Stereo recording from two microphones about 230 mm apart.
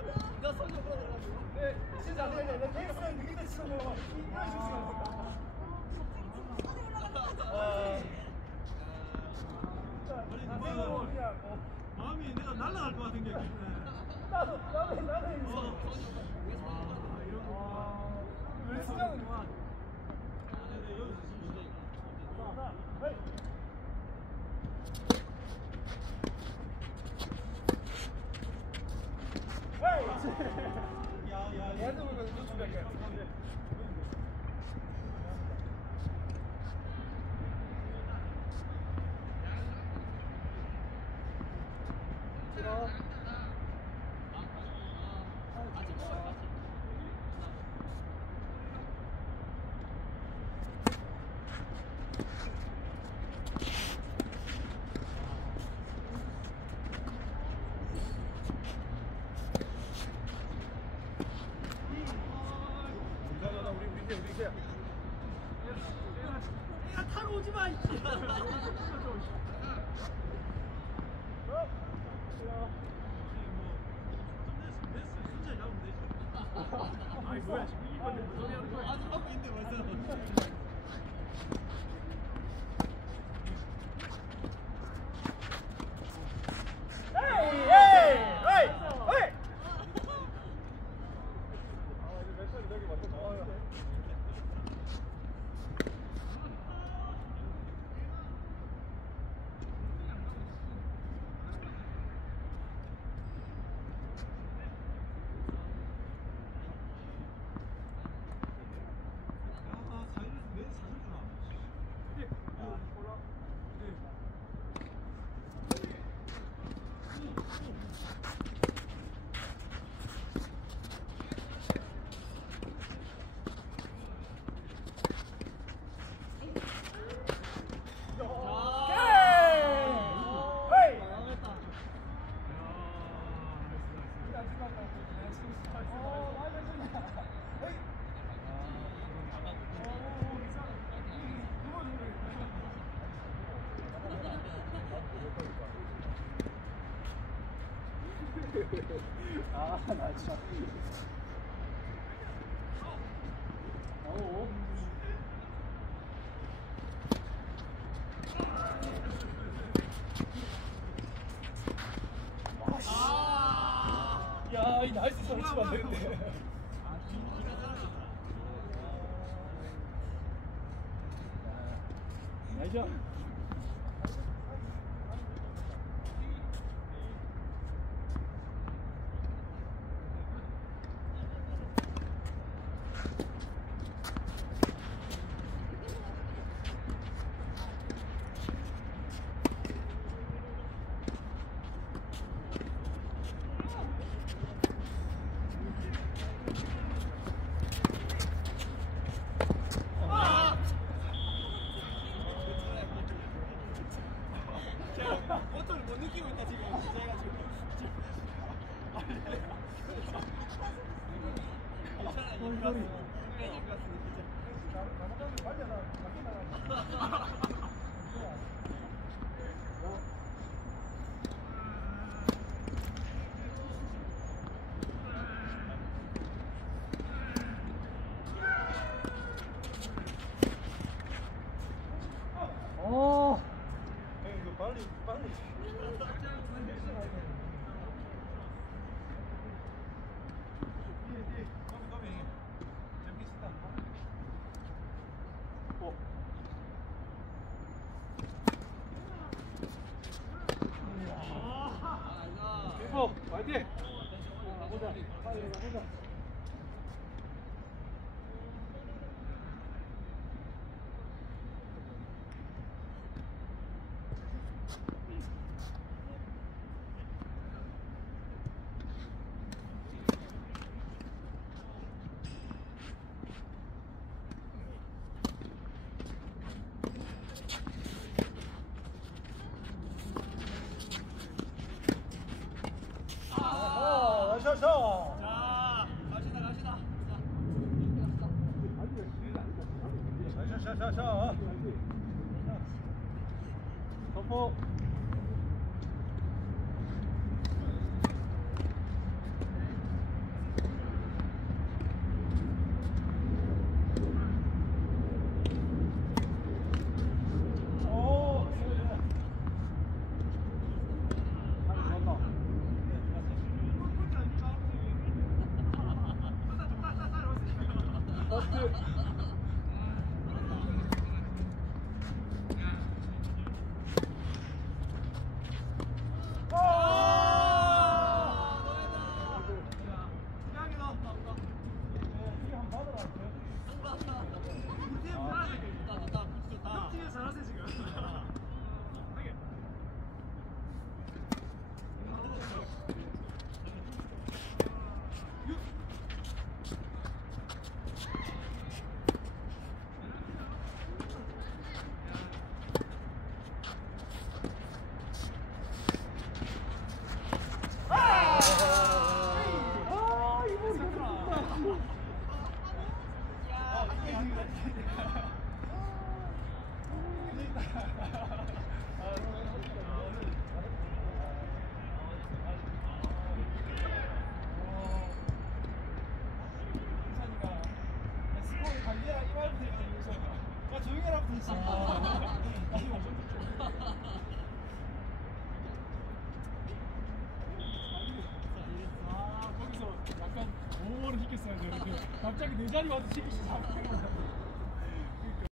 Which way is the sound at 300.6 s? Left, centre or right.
Left.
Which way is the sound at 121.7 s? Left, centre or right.
Left.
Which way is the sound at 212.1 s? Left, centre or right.
Right.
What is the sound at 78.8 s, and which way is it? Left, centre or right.
Speech, right.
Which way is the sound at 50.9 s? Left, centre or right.
Centre.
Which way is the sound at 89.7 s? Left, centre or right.
Right.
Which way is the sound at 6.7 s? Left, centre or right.
Right.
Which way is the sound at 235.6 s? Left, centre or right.
Right.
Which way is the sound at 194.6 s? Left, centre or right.
Left.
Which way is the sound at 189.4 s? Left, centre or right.
Left.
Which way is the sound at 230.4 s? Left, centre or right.
Right.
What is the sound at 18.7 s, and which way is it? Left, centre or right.
Speech, centre.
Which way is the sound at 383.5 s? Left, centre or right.
Right.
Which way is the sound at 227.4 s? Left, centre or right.
Centre.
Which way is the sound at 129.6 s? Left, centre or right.
Right.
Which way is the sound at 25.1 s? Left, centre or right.
Centre.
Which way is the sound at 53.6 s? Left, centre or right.
Left.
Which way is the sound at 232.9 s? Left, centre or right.
Centre.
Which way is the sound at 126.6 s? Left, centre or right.
Centre.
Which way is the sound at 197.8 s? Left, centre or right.
Centre.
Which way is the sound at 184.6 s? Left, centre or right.
Centre.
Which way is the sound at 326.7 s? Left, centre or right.
Right.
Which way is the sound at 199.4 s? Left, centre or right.
Centre.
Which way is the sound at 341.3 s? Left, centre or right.
Centre.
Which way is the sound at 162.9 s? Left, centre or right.
Right.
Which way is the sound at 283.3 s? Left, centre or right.
Right.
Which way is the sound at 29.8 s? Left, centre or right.
Centre.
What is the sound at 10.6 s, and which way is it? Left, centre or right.
Speech, centre.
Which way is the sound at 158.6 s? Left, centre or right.
Right.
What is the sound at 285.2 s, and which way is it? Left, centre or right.
Vehicle, right.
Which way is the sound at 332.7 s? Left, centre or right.
Centre.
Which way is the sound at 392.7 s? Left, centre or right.
Right.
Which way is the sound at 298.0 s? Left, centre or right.
Centre.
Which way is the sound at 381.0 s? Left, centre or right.
Right.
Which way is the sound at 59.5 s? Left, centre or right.
Left.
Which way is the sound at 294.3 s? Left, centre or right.
Centre.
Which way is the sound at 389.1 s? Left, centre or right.
Right.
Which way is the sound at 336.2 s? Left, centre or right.
Right.